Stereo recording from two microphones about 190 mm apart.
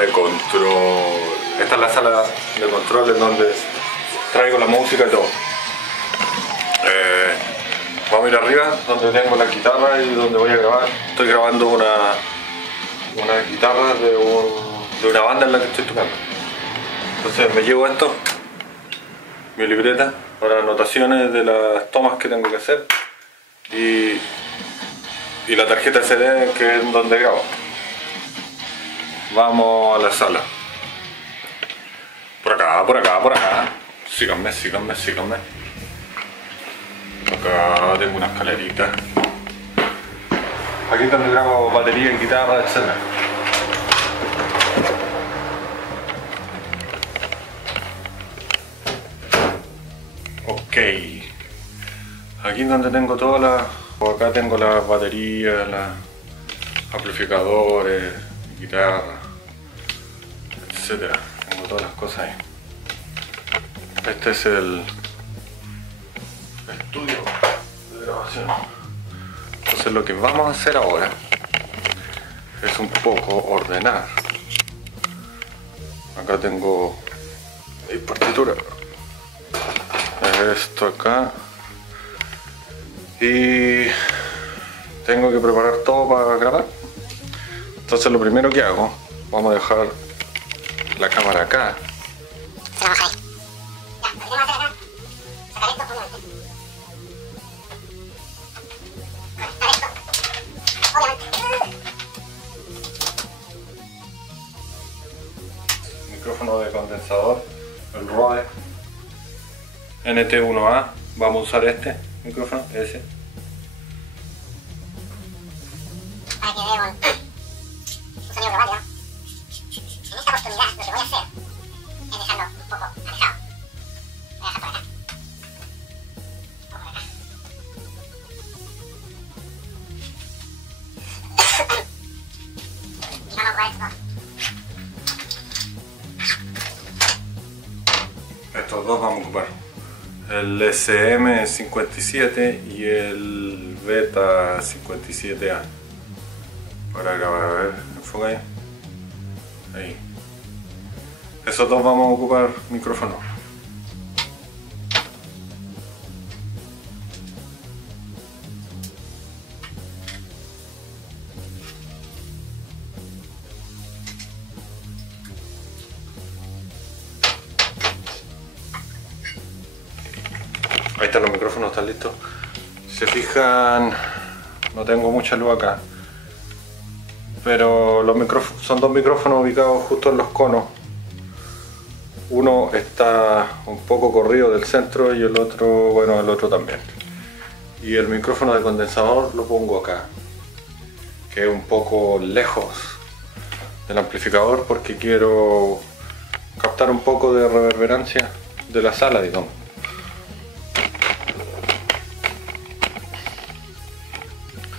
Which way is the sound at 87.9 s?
15° left (ahead or behind).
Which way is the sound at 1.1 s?
10° left (ahead or behind).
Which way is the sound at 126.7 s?
10° left (ahead or behind).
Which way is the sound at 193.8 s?
10° left (ahead or behind).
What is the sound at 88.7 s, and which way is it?
Speech, 25° left (ahead or behind).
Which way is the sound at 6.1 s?
10° left (ahead or behind).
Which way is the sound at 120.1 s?
5° left (ahead or behind).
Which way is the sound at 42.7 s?
15° left (ahead or behind).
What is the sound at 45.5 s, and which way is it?
Music, 20° left (ahead or behind).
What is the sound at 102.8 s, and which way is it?
Music, 5° left (ahead or behind).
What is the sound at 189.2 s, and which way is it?
Speech, 25° left (ahead or behind).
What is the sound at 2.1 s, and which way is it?
A man's voice, 20° left (ahead or behind).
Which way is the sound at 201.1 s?
15° left (ahead or behind).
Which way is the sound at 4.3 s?
10° left (ahead or behind).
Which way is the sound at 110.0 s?
5° left (ahead or behind).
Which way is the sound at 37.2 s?
10° left (ahead or behind).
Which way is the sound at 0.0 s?
10° left (ahead or behind).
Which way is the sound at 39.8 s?
15° left (ahead or behind).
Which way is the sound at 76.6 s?
35° left (ahead or behind).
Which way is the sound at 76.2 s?
15° left (ahead or behind).